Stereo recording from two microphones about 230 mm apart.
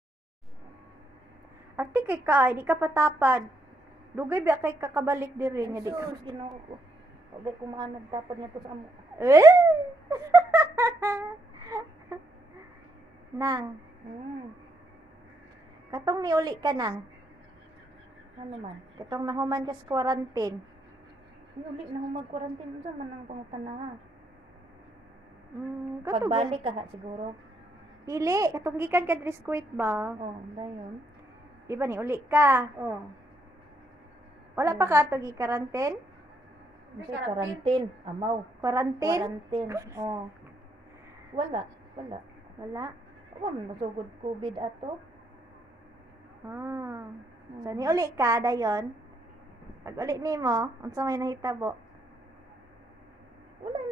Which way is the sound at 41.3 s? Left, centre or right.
Right.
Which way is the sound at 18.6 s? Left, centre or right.
Centre.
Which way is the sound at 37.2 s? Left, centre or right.
Right.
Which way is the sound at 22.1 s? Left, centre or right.
Right.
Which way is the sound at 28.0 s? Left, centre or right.
Centre.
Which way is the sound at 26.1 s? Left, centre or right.
Right.